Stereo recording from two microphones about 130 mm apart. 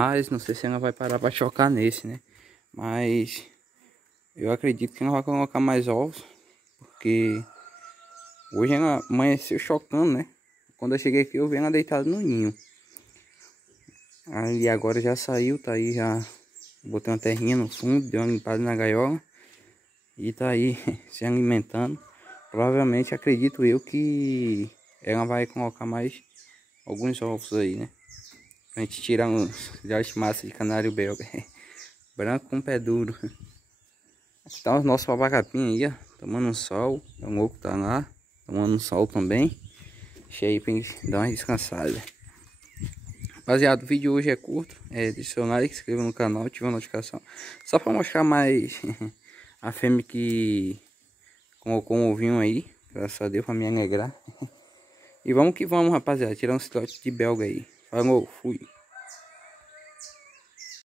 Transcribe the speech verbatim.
Mas não sei se ela vai parar para chocar nesse, né? Mas eu acredito que ela vai colocar mais ovos, porque hoje ela amanheceu chocando, né? Quando eu cheguei aqui eu vi ela deitada no ninho. Aí agora já saiu, tá aí, já botei uma terrinha no fundo, deu uma limpada na gaiola e tá aí se alimentando. Provavelmente acredito eu que ela vai colocar mais alguns ovos aí, né? Pra gente tirar uns filhotes de massa de canário belga. Branco com pé duro. Aqui tá os nossos papacapim aí, ó. Tomando um sol. O louco tá lá. Tomando um sol também. Deixa aí pra gente dar uma descansada. Rapaziada, o vídeo hoje é curto. É, deixa o seu like, se inscreva no canal, ativa a notificação. Só pra mostrar mais a fêmea que colocou um ovinho aí. Graças a Deus, pra me alegrar. E vamos que vamos, rapaziada. Tirar um filhote de belga aí. Falou, fui.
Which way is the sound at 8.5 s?
10° left (ahead or behind).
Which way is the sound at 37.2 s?
30° left (ahead or behind).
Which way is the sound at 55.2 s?
10° left (ahead or behind).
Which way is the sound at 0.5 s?
35° right (ahead or behind).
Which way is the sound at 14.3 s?
25° left (ahead or behind).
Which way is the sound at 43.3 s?
10° left (ahead or behind).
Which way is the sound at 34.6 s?
25° left (ahead or behind).